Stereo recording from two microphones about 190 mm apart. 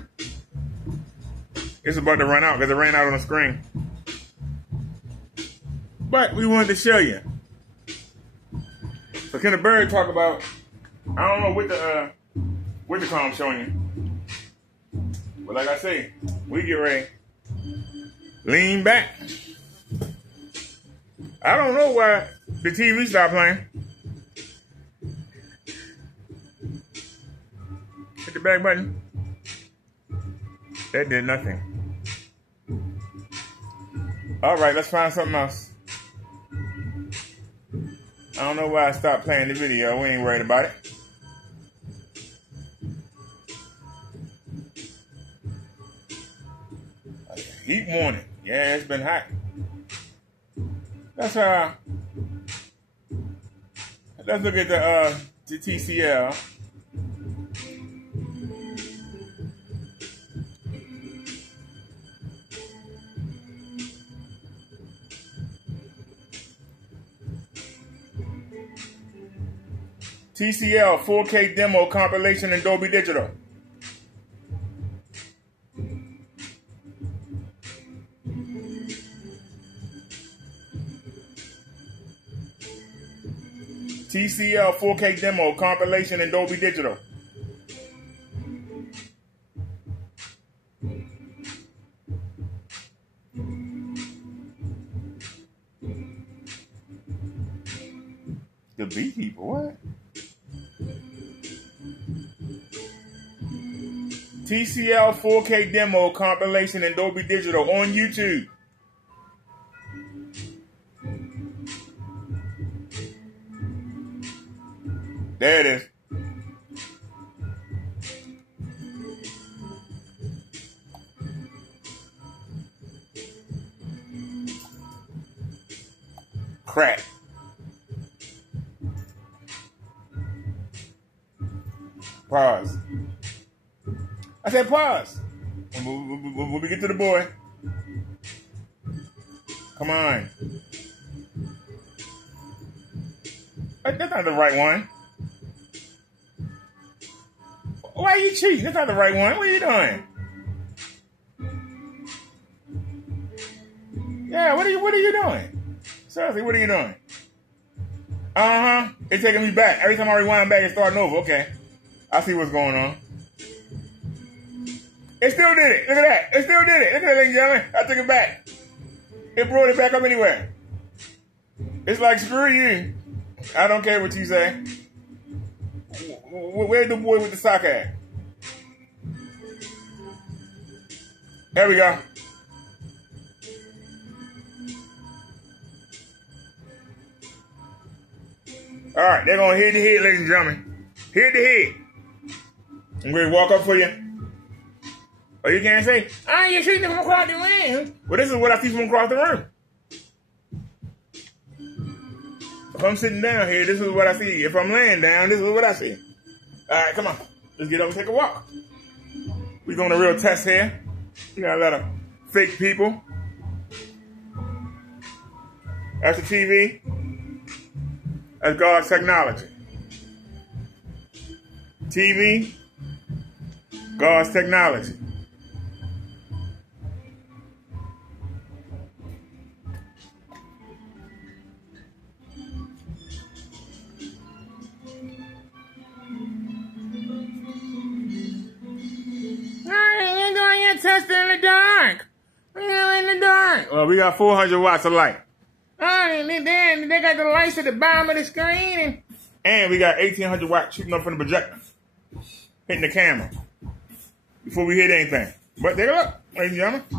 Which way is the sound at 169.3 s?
20° right (ahead or behind).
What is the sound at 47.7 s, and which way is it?
Speech, 25° right (ahead or behind).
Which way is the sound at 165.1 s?
20° right (ahead or behind).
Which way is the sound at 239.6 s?
10° left (ahead or behind).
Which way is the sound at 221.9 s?
15° right (ahead or behind).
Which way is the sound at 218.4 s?
15° right (ahead or behind).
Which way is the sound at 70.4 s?
25° right (ahead or behind).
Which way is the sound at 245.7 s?
5° left (ahead or behind).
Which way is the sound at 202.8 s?
15° left (ahead or behind).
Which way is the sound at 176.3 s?
20° right (ahead or behind).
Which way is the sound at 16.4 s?
5° right (ahead or behind).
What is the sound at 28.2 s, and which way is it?
Music, 10° right (ahead or behind).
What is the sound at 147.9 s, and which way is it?
A woman's voice, 20° right (ahead or behind).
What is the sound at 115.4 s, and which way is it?
Music, 20° right (ahead or behind).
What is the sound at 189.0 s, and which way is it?
A man's voice, 20° right (ahead or behind).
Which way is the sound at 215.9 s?
15° right (ahead or behind).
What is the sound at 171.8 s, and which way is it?
A man's voice, 15° right (ahead or behind).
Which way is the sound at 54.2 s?
25° right (ahead or behind).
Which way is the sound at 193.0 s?
20° left (ahead or behind).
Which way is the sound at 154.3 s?
20° right (ahead or behind).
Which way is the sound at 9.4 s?
15° right (ahead or behind).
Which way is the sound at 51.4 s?
25° right (ahead or behind).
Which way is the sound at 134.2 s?
20° right (ahead or behind).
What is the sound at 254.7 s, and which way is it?
Speech, 15° right (ahead or behind).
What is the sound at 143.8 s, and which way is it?
Speech, 20° right (ahead or behind).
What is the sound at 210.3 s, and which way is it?
Speech, 10° left (ahead or behind).